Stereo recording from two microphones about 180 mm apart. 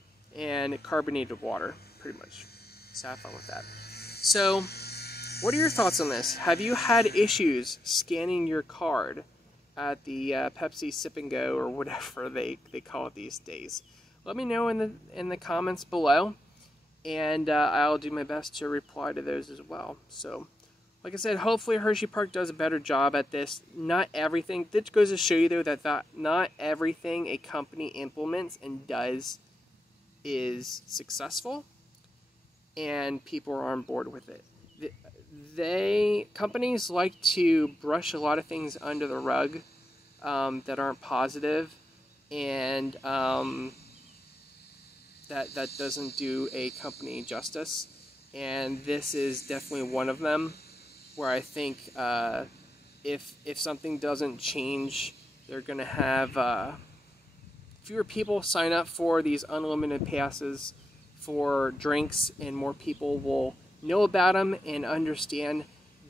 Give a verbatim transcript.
and carbonated water, pretty much. So have fun with that. So, what are your thoughts on this? Have you had issues scanning your card at the uh, Pepsi Sip and Go or whatever they, they call it these days? Let me know in the in the comments below, and uh, I'll do my best to reply to those as well. So, like I said, hopefully Hershey Park does a better job at this. Not everything. This goes to show you, though, that, that not everything a company implements and does is successful, and people are on board with it. They companies like to brush a lot of things under the rug um, that aren't positive, and um, that that doesn't do a company justice. And this is definitely one of them, where I think uh, if if something doesn't change, they're gonna have uh, fewer people sign up for these unlimited passes for drinks, and more people will know about them and understand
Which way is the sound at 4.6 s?
65° left (ahead or behind).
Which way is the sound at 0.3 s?
Centre (ahead or behind).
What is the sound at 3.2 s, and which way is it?
Speech, 60° left (ahead or behind).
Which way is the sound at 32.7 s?
Centre (ahead or behind).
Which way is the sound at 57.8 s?
Centre (ahead or behind).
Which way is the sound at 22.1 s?
5° left (ahead or behind).